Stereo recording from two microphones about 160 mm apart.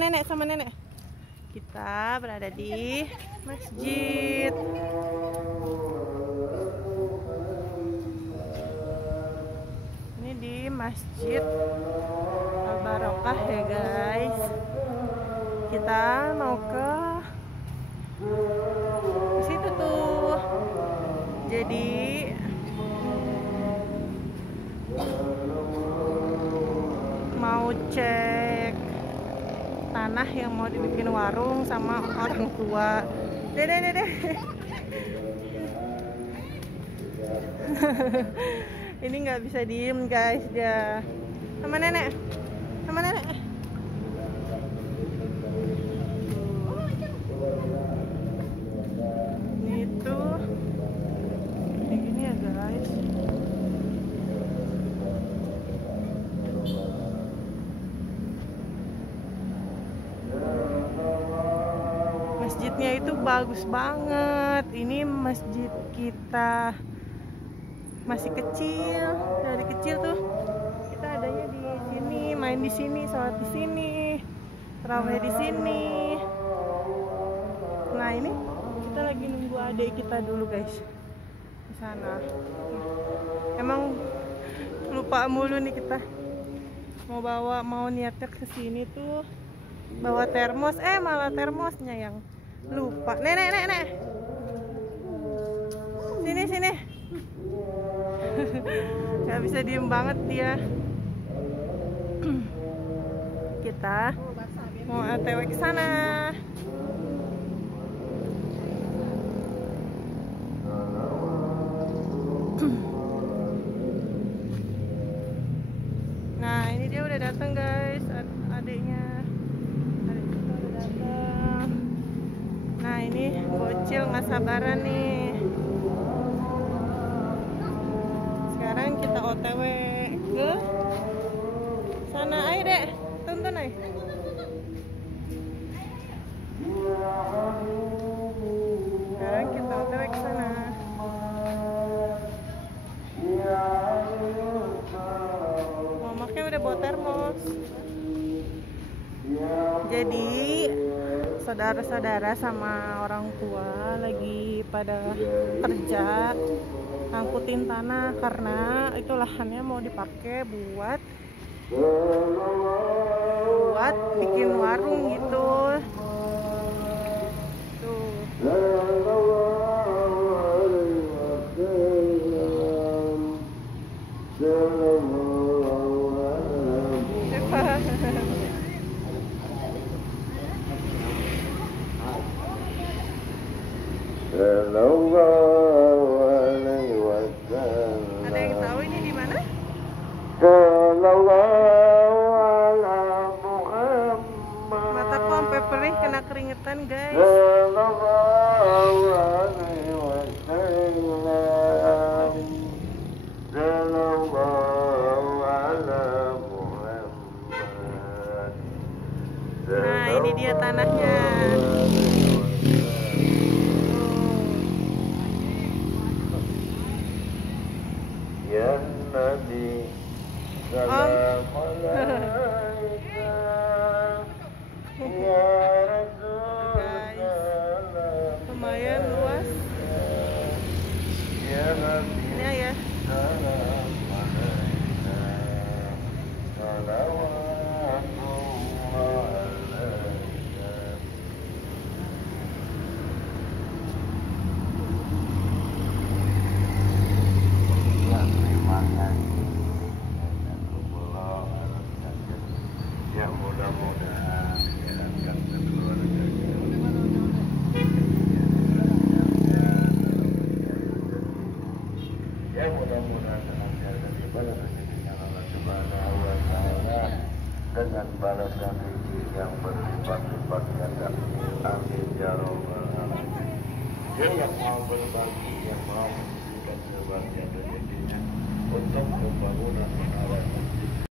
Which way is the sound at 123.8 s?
5° left (ahead or behind).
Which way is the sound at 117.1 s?
5° left (ahead or behind).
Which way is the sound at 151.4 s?
15° right (ahead or behind).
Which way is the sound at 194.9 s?
15° right (ahead or behind).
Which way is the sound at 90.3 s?
10° right (ahead or behind).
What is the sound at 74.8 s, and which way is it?
A woman's voice, 15° right (ahead or behind).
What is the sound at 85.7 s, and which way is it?
A man's voice, 20° right (ahead or behind).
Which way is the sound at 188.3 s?
10° right (ahead or behind).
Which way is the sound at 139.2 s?
10° right (ahead or behind).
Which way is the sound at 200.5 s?
55° left (ahead or behind).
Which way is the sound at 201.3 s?
Centre (ahead or behind).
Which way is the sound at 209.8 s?
10° right (ahead or behind).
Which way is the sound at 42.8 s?
20° right (ahead or behind).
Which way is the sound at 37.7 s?
20° right (ahead or behind).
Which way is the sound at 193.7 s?
20° right (ahead or behind).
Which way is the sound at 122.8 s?
Centre (ahead or behind).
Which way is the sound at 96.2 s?
15° right (ahead or behind).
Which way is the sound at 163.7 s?
25° right (ahead or behind).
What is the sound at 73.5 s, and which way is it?
Music, 40° right (ahead or behind).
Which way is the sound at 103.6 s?
20° right (ahead or behind).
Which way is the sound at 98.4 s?
5° right (ahead or behind).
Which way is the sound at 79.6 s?
40° right (ahead or behind).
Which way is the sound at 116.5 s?
Centre (ahead or behind).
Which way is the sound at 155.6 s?
30° right (ahead or behind).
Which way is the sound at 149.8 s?
15° right (ahead or behind).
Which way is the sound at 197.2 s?
30° right (ahead or behind).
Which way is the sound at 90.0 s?
20° right (ahead or behind).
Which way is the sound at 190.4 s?
10° right (ahead or behind).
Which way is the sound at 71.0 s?
10° right (ahead or behind).